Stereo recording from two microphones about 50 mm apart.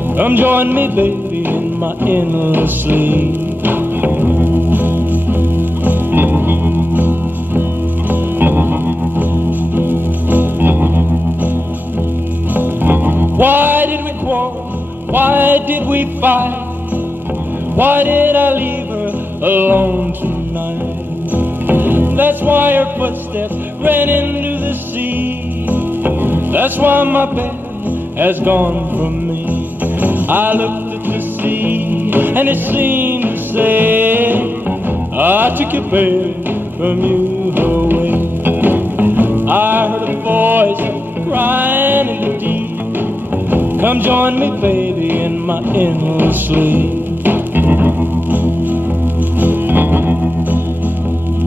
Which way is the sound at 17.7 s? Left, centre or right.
Right.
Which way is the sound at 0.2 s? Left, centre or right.
Right.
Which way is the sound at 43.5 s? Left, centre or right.
Right.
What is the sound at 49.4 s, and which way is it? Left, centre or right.
Music, right.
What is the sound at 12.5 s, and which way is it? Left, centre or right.
Music, right.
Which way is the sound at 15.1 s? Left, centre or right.
Right.